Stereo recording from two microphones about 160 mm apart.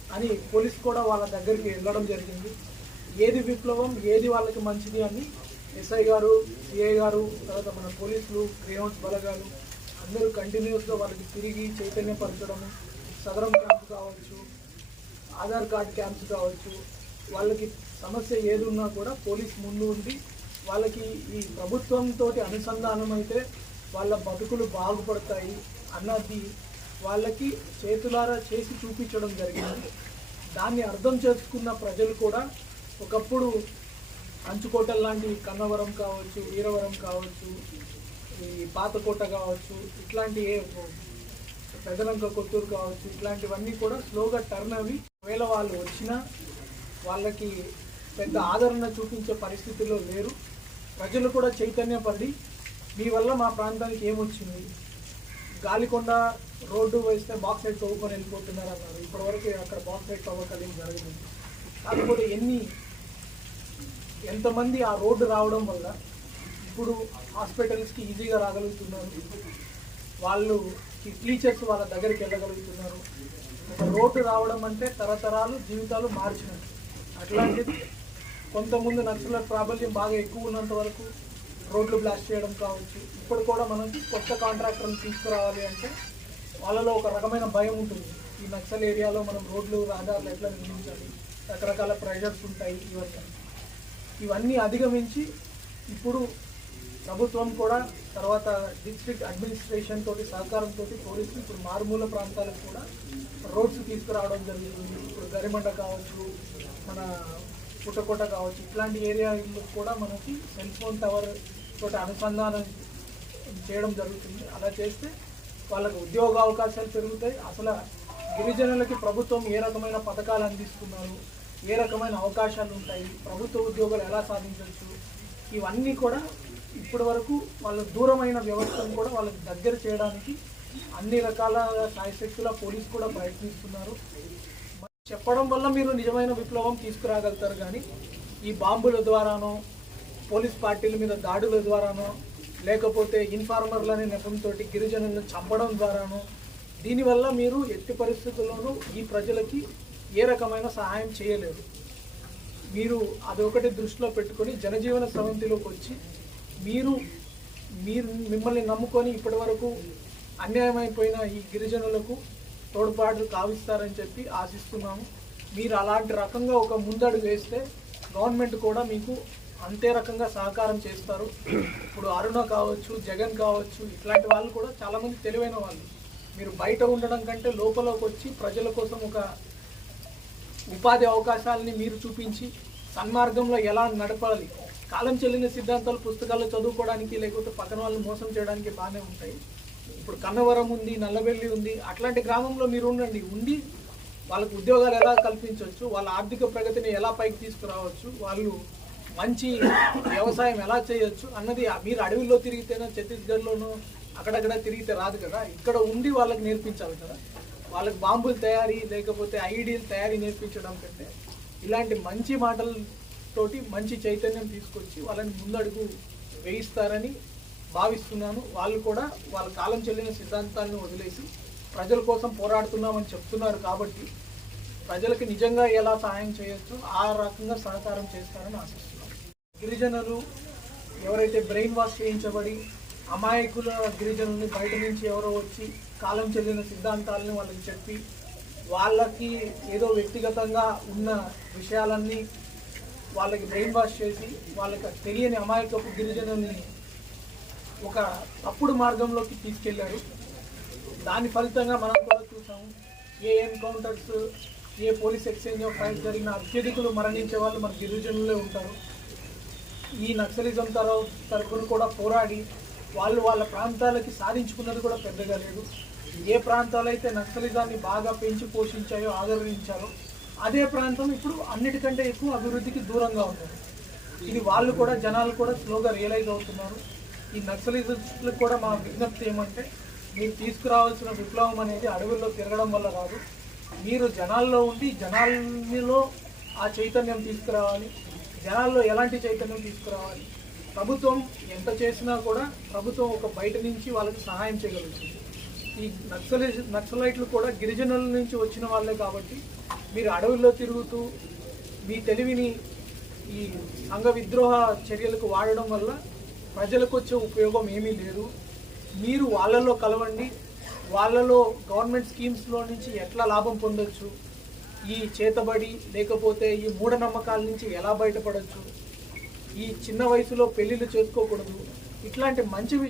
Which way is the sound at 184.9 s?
Centre (ahead or behind).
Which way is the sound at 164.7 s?
15° left (ahead or behind).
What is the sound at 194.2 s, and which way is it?
A man's voice, centre (ahead or behind).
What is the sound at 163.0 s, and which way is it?
Speech, centre (ahead or behind).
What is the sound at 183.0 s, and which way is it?
Speech, centre (ahead or behind).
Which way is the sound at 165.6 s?
Centre (ahead or behind).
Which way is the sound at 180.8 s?
Centre (ahead or behind).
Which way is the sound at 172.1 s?
Centre (ahead or behind).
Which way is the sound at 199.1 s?
Centre (ahead or behind).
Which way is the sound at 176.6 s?
Centre (ahead or behind).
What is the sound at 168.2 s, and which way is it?
Speech, centre (ahead or behind).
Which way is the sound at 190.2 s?
Centre (ahead or behind).